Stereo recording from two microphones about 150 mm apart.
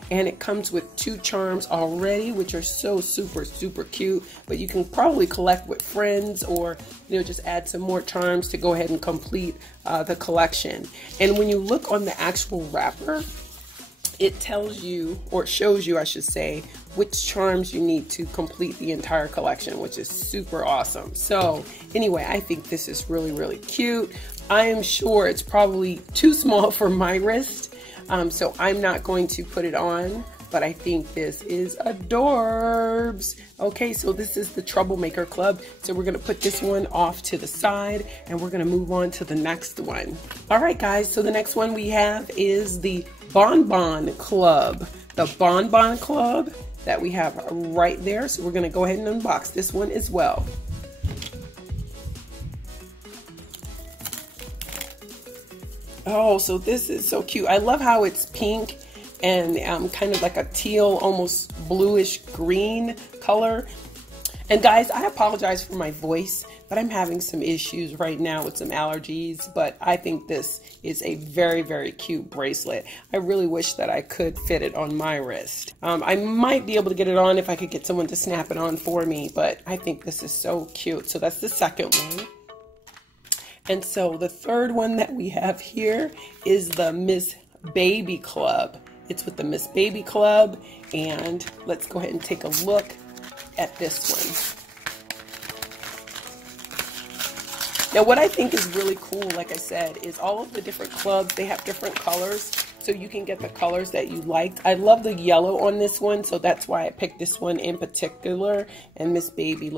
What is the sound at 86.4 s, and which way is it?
Speech, centre (ahead or behind).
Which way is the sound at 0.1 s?
10° left (ahead or behind).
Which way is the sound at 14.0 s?
5° left (ahead or behind).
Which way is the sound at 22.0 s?
5° left (ahead or behind).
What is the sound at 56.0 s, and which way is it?
Speech, 5° left (ahead or behind).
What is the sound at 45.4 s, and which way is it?
Speech, centre (ahead or behind).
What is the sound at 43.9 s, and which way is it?
Speech, 10° right (ahead or behind).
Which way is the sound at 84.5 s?
15° right (ahead or behind).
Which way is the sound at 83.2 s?
Centre (ahead or behind).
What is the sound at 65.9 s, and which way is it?
Speech, 5° left (ahead or behind).